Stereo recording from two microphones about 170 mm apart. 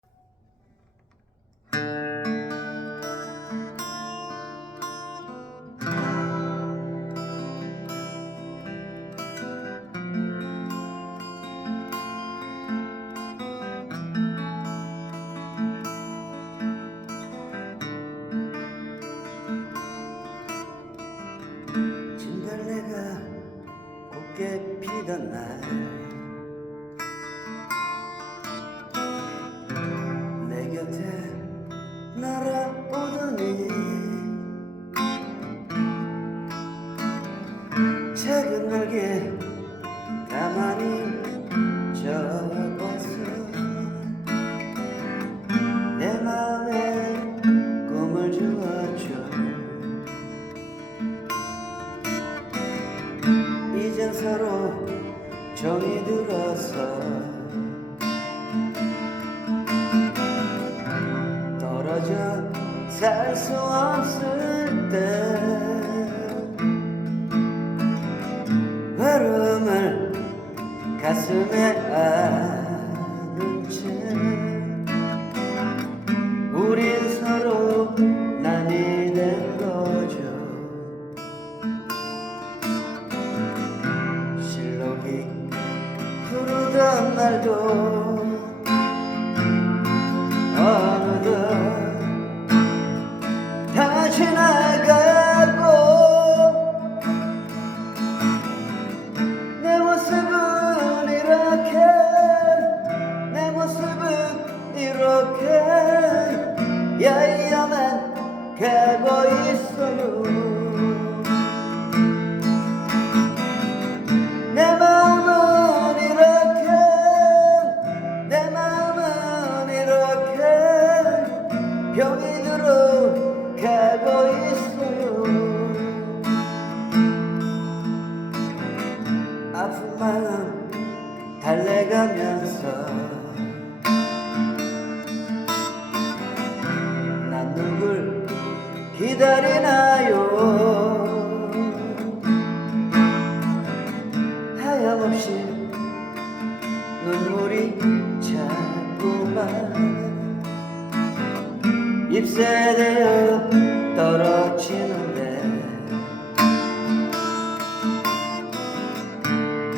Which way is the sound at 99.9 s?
10° right (ahead or behind).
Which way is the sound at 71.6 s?
5° right (ahead or behind).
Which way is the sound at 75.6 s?
20° left (ahead or behind).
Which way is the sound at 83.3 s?
20° left (ahead or behind).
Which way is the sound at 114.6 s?
10° right (ahead or behind).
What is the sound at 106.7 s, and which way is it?
Music, 20° left (ahead or behind).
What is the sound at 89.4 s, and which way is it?
Music, 20° left (ahead or behind).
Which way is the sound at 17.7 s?
25° left (ahead or behind).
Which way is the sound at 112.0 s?
20° left (ahead or behind).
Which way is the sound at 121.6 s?
20° left (ahead or behind).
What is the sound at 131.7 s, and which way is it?
Music, 10° right (ahead or behind).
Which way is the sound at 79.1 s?
10° right (ahead or behind).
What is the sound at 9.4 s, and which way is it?
Music, 20° left (ahead or behind).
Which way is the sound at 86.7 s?
10° right (ahead or behind).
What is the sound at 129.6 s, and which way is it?
Music, 5° right (ahead or behind).